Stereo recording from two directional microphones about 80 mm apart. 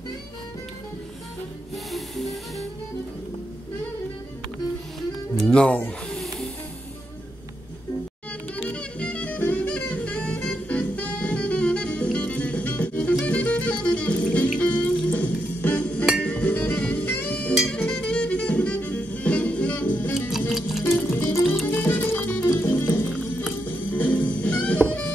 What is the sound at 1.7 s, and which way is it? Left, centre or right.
Music, centre.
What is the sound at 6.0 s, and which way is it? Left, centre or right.
Music, centre.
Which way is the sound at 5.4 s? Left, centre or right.
Centre.